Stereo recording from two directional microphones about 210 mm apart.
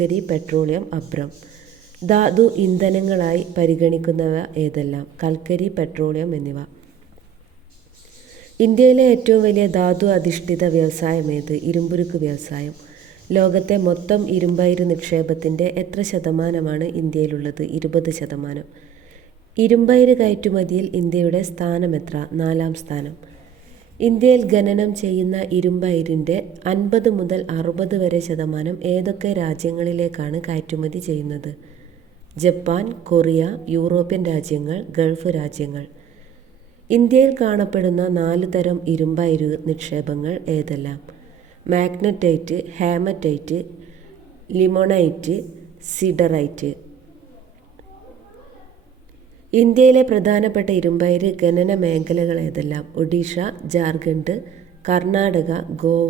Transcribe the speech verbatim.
ലഹരി, പെട്രോളിയം, അഭ്രം. ധാതു ഇന്ധനങ്ങളായി പരിഗണിക്കുന്നവ ഏതെല്ലാം? കൽക്കരി, പെട്രോളിയം എന്നിവ. ഇന്ത്യയിലെ ഏറ്റവും വലിയ ധാതു അധിഷ്ഠിത വ്യവസായം ഏത്? ഇരുമ്പുരുക്ക് വ്യവസായം. ലോകത്തെ മൊത്തം ഇരുമ്പയിര് നിക്ഷേപത്തിൻ്റെ എത്ര ശതമാനമാണ് ഇന്ത്യയിലുള്ളത്? ഇരുപത് ശതമാനം. ഇരുമ്പയിര് കയറ്റുമതിയിൽ ഇന്ത്യയുടെ സ്ഥാനം എത്ര? നാലാം സ്ഥാനം. ഇന്ത്യയിൽ ഖനനം ചെയ്യുന്ന ഇരുമ്പയിരിൻ്റെ അൻപത് മുതൽ അറുപത് വരെ ശതമാനം ഏതൊക്കെ രാജ്യങ്ങളിലേക്കാണ് കയറ്റുമതി ചെയ്യുന്നത്? ജപ്പാൻ, കൊറിയ, യൂറോപ്യൻ രാജ്യങ്ങൾ, ഗൾഫ് രാജ്യങ്ങൾ. ഇന്ത്യയിൽ കാണപ്പെടുന്ന നാല് തരം ഇരുമ്പയിര് നിക്ഷേപങ്ങൾ ഏതെല്ലാം? Magnetite, haematite, limonite, siderite. ഇന്ത്യയിലെ പ്രധാനപ്പെട്ട ഇരുമ്പയിര് ഖനന മേഖലകൾ ഏതെല്ലാം? ഒഡീഷ, ജാർഖണ്ഡ്, കർണാടക, ഗോവ,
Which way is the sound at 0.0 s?
40° right (ahead or behind).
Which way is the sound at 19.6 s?
40° right (ahead or behind).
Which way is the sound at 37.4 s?
35° right (ahead or behind).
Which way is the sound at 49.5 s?
35° right (ahead or behind).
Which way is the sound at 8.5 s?
35° right (ahead or behind).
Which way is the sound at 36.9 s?
35° right (ahead or behind).